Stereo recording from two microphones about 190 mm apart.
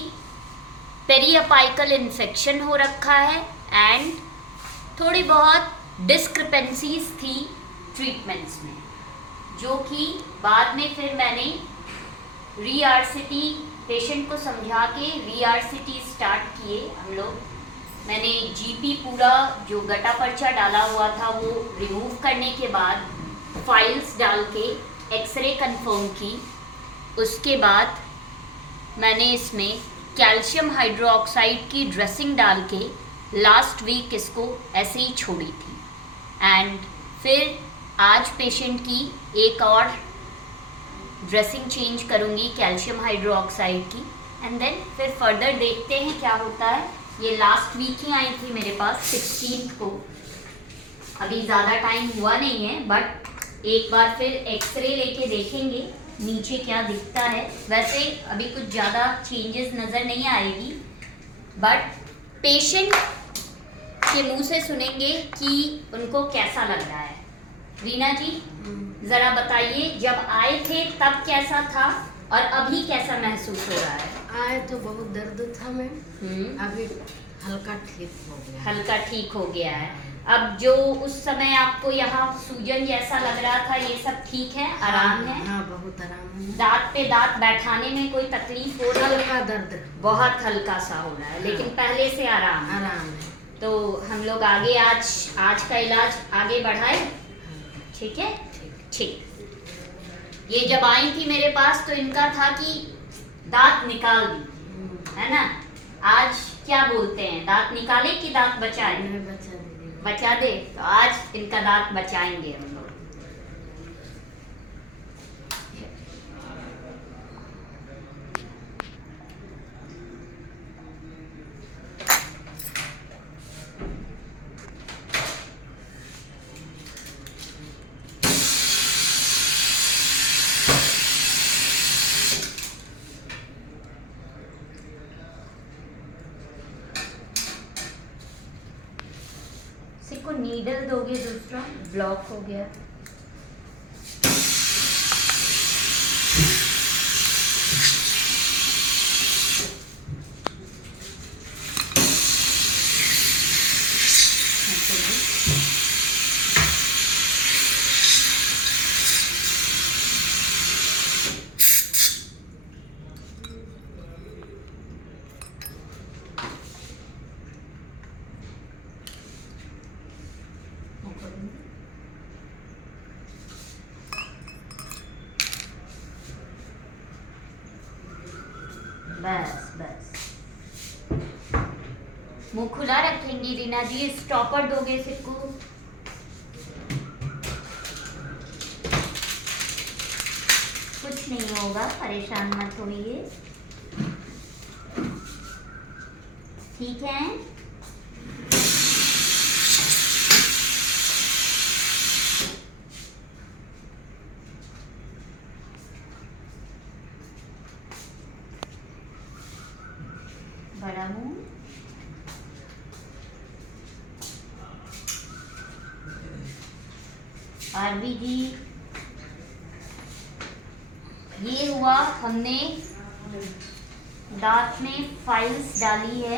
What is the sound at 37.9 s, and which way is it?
A woman's voice, 50° right (ahead or behind).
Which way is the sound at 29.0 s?
55° right (ahead or behind).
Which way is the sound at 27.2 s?
55° right (ahead or behind).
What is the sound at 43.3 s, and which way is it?
A woman's voice, 45° right (ahead or behind).